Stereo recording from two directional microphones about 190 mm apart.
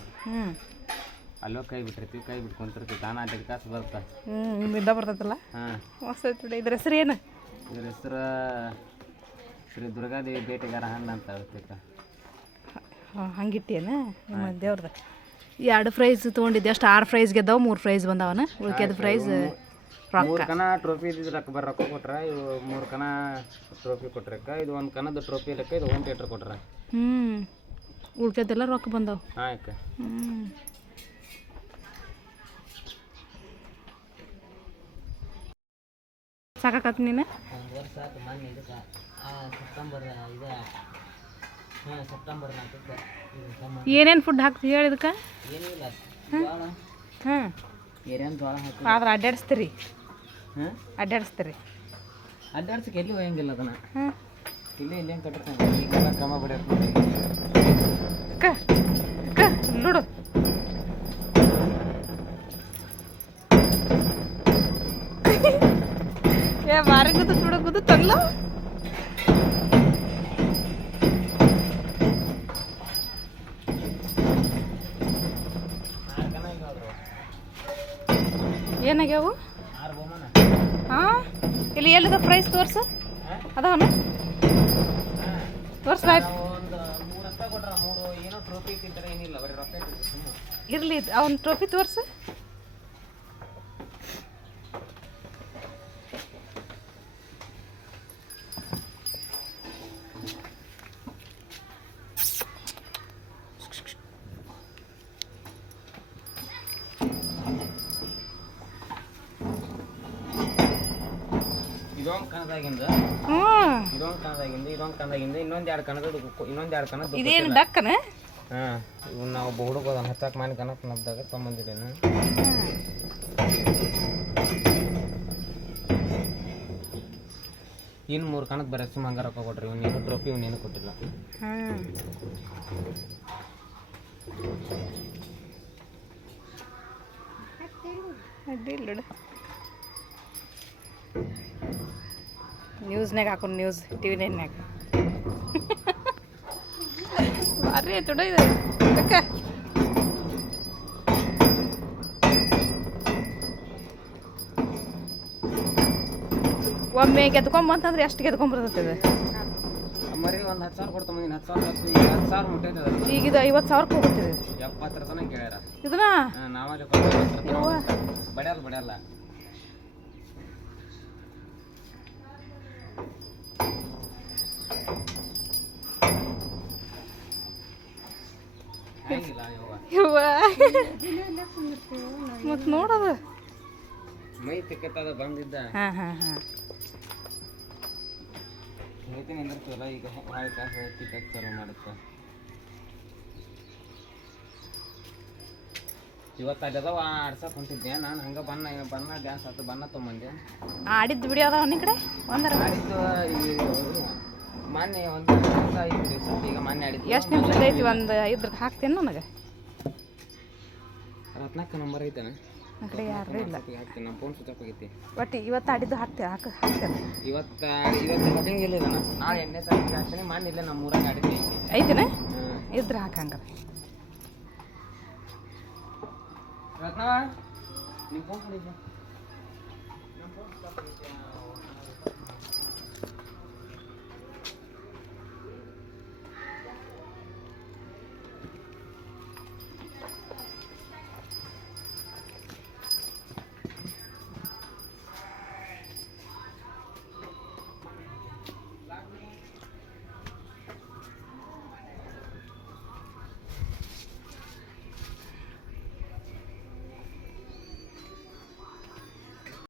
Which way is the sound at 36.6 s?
15° right (ahead or behind).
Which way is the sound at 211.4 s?
55° left (ahead or behind).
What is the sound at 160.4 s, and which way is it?
Speech, 30° left (ahead or behind).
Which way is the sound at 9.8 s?
15° left (ahead or behind).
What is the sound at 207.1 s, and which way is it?
Speech, 5° left (ahead or behind).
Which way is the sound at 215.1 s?
10° left (ahead or behind).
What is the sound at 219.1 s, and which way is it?
Speech, 25° left (ahead or behind).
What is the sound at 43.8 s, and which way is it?
Speech, 10° right (ahead or behind).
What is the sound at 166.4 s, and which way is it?
Speech, 30° left (ahead or behind).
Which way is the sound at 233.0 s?
5° left (ahead or behind).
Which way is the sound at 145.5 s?
10° left (ahead or behind).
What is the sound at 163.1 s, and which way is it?
Speech, 5° left (ahead or behind).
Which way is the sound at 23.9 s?
Centre (ahead or behind).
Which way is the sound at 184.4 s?
50° left (ahead or behind).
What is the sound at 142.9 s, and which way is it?
Speech, 15° left (ahead or behind).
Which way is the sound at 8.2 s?
15° left (ahead or behind).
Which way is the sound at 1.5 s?
10° left (ahead or behind).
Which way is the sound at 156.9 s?
5° left (ahead or behind).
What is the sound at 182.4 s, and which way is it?
Speech, centre (ahead or behind).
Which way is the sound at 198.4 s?
5° left (ahead or behind).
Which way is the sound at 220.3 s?
25° right (ahead or behind).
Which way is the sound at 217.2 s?
55° left (ahead or behind).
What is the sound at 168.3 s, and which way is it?
Speech, 30° left (ahead or behind).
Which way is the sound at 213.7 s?
55° left (ahead or behind).